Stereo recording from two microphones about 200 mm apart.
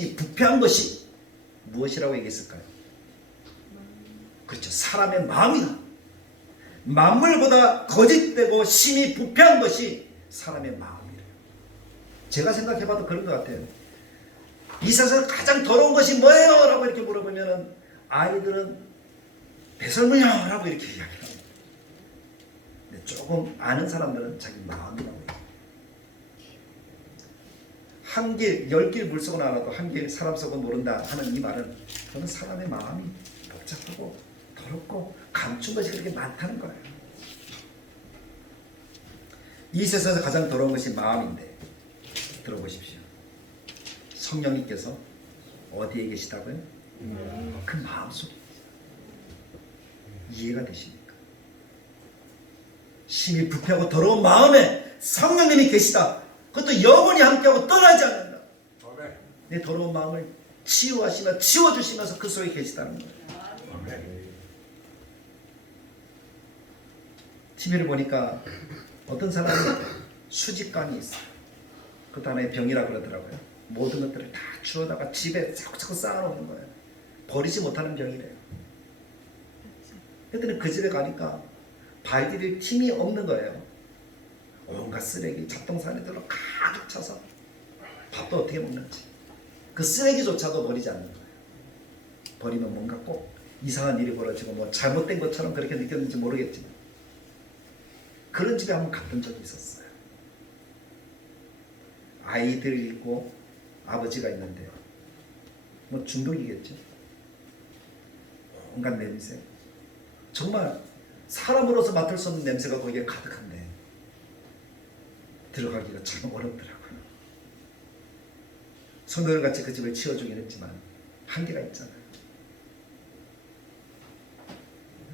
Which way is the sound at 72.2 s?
60° left (ahead or behind).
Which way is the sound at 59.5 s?
60° left (ahead or behind).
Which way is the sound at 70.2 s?
60° left (ahead or behind).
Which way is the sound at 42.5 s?
60° left (ahead or behind).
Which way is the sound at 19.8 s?
60° left (ahead or behind).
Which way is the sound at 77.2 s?
55° left (ahead or behind).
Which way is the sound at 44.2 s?
60° left (ahead or behind).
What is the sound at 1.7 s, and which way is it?
Speech, 60° left (ahead or behind).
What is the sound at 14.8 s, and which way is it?
A man's voice, 60° left (ahead or behind).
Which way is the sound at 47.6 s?
60° left (ahead or behind).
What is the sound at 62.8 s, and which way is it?
Speech, 65° left (ahead or behind).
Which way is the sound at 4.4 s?
60° left (ahead or behind).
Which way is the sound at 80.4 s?
60° left (ahead or behind).